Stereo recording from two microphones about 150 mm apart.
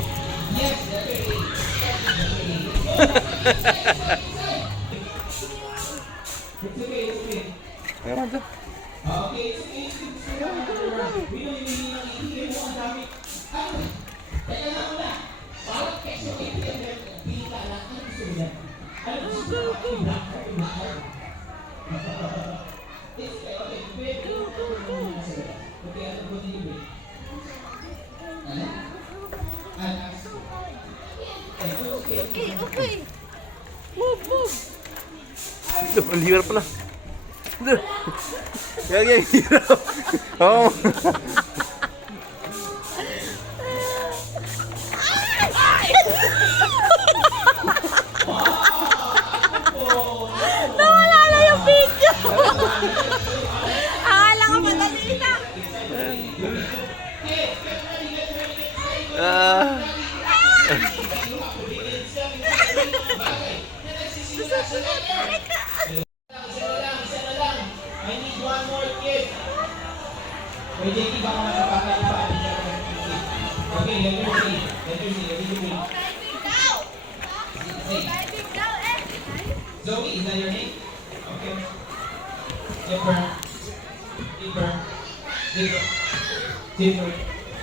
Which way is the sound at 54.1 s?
15° left (ahead or behind).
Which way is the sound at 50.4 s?
15° right (ahead or behind).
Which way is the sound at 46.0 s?
25° right (ahead or behind).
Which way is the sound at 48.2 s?
25° right (ahead or behind).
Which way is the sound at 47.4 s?
10° right (ahead or behind).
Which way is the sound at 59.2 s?
25° right (ahead or behind).